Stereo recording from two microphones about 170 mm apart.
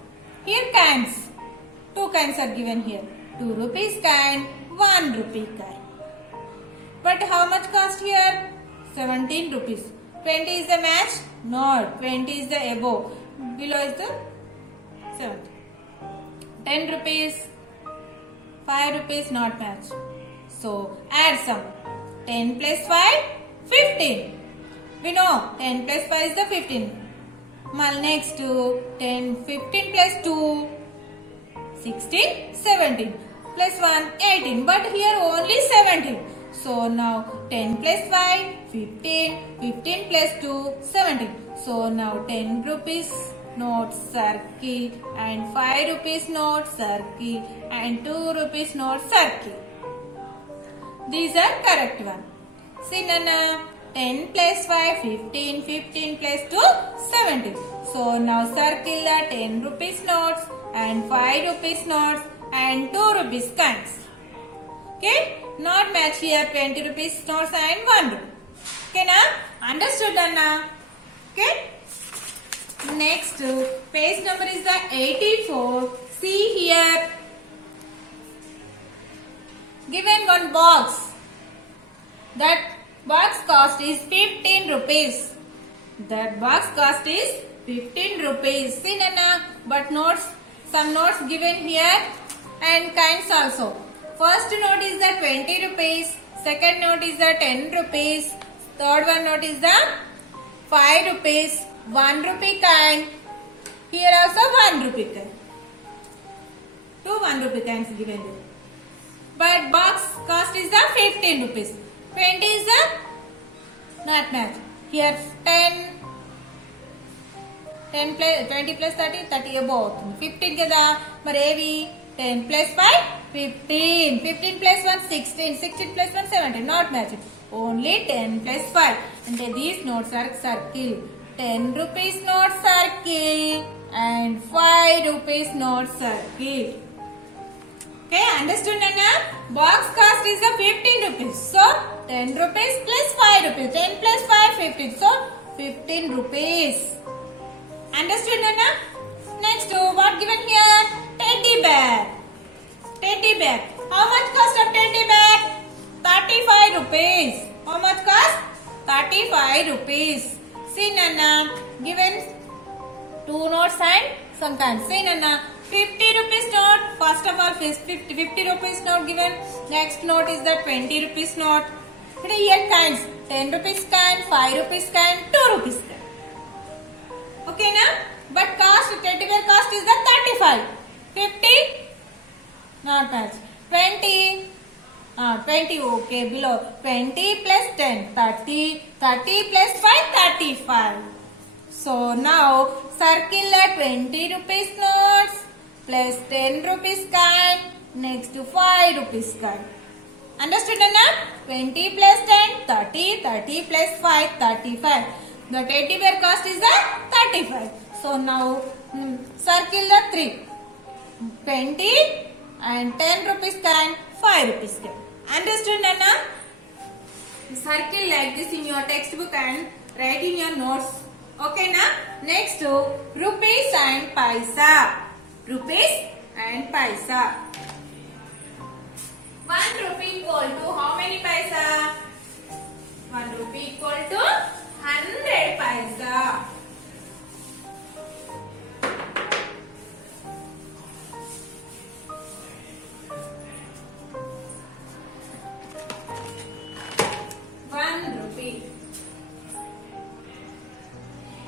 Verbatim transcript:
Here coins. Two coins are given here. Two rupees coin, one rupee coin. But how much cost here? seventeen rupees. twenty is the match? No. twenty is the above. Below is the seventy. ten rupees. five rupees not match. So add some. ten plus five, fifteen. We know ten plus five is the fifteen. Next to ten, fifteen plus two, sixteen, seventeen. Plus one, eighteen. But here only seventeen. So now ten plus five, fifteen. fifteen plus two, seventeen. So now ten rupees notes are key and five rupees notes are key and two rupees notes are key. These are correct one. See Nana, ten plus five, fifteen. fifteen plus two, seventeen. So now circle the ten rupees notes and five rupees notes and two rupees coins. Okay? Not match here twenty rupees notes and one rupee. Okay na? Understood Anna? Okay? Next page number is the eighty-four. See here. Given one box. That box cost is fifteen rupees. That box cost is fifteen rupees. See Nana? But notes, some notes given here and coins also. First note is the twenty rupees. Second note is the ten rupees. Third one note is the five rupees. one rupee coin. Here also one rupee coin. Two one rupee coins given there. But box cost is the fifteen rupees. twenty is the not match. Here ten. ten plus twenty plus thirty, thirty above. fifteen kada. Marevi. ten plus five, fifteen. fifteen plus one, sixteen. sixteen plus one, seventeen. Not matching. Only ten plus five. And these notes are circle. ten rupees note circle. And five rupees note circle. Okay, understood Nana? Box cost is the fifteen rupees. So, ten rupees plus five rupees. ten plus five, fifteen. So, fifteen rupees. Understood Nana? Next, what given here? Teddy bear. Teddy bear. How much cost of teddy bear? thirty-five rupees. How much cost? thirty-five rupees. See Nana, given two notes and some coins. See Nana, fifty rupees note. First of all, fifty, fifty rupees note given. Next note is the twenty rupees note. Here coins. ten rupees coin, five rupees coin, two rupees coin. Okay na? But cost, teddy bear cost is the thirty-five. fifty? Not match. twenty? Ah, twenty, okay, below. twenty plus ten, thirty. thirty plus five, thirty-five. So now, circle the twenty rupees notes plus ten rupees coin. Next to five rupees coin. Understood na? twenty plus ten, thirty. thirty plus five, thirty-five. The teddy bear cost is the thirty-five. So now, hmm, circle the three. twenty and ten rupees coin, five rupees coin. Understood Nana? Circle like this in your textbook and write in your notes. Okay na? Next to rupees and paisa. Rupees and paisa. One rupee equal to how many paisa? One rupee equal to hundred paisa. One rupee.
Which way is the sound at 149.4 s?
35° right (ahead or behind).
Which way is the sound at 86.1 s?
35° right (ahead or behind).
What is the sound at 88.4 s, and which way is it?
A woman's voice, 40° right (ahead or behind).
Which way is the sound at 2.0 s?
35° right (ahead or behind).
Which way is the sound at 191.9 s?
35° right (ahead or behind).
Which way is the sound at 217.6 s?
20° right (ahead or behind).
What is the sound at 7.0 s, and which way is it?
A woman's voice, 35° right (ahead or behind).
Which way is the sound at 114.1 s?
40° right (ahead or behind).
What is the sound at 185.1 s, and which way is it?
A woman's voice, 40° right (ahead or behind).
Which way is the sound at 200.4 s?
35° right (ahead or behind).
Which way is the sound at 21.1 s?
35° right (ahead or behind).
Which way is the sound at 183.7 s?
40° right (ahead or behind).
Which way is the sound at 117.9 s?
35° right (ahead or behind).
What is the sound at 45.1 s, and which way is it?
A woman's voice, 40° right (ahead or behind).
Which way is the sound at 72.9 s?
20° right (ahead or behind).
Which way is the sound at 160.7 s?
40° right (ahead or behind).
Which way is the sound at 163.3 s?
35° right (ahead or behind).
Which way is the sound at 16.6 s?
35° right (ahead or behind).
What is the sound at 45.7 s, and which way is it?
A woman's voice, 35° right (ahead or behind).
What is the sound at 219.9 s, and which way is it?
A woman's voice, 20° right (ahead or behind).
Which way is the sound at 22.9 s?
35° right (ahead or behind).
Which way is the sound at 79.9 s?
35° right (ahead or behind).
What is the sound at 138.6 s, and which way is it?
A woman's voice, 40° right (ahead or behind).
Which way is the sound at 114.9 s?
40° right (ahead or behind).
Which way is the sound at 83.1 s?
35° right (ahead or behind).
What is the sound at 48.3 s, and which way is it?
A woman's voice, 35° right (ahead or behind).